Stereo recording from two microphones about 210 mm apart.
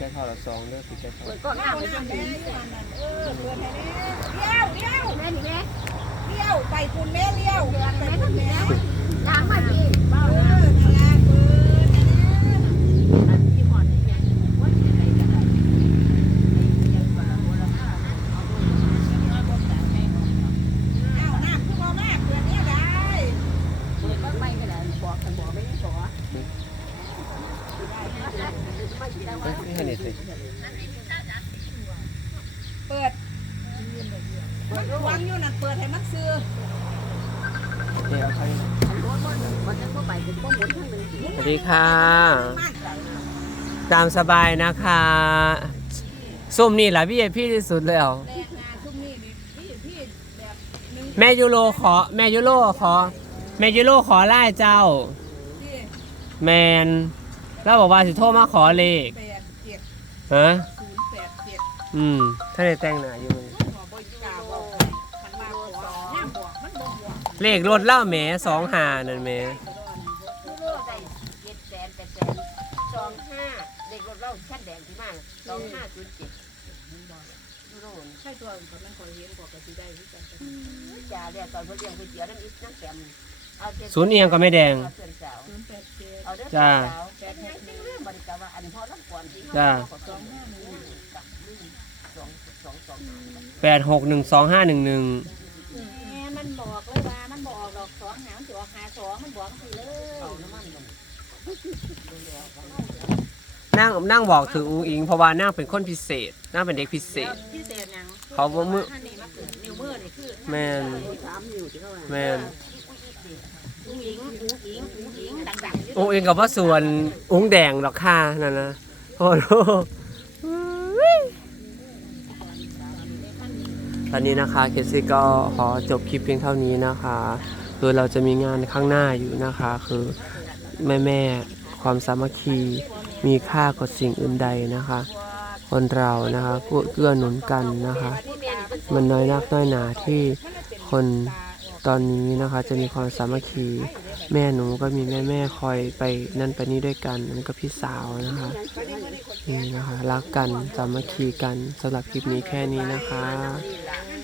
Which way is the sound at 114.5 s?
15° left (ahead or behind).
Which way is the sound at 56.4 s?
30° right (ahead or behind).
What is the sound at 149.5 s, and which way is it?
Speech, 20° right (ahead or behind).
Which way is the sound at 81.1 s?
10° left (ahead or behind).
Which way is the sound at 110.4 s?
10° left (ahead or behind).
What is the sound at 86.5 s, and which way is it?
Speech, 35° right (ahead or behind).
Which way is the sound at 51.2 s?
15° right (ahead or behind).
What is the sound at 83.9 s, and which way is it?
Speech, 30° right (ahead or behind).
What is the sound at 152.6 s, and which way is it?
Speech, 5° right (ahead or behind).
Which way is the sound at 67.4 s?
5° left (ahead or behind).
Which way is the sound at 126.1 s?
5° right (ahead or behind).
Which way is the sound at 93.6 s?
40° right (ahead or behind).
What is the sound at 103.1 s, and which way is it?
Rowboat, 35° left (ahead or behind).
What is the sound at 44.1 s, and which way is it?
Speech, 10° left (ahead or behind).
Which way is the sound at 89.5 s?
40° right (ahead or behind).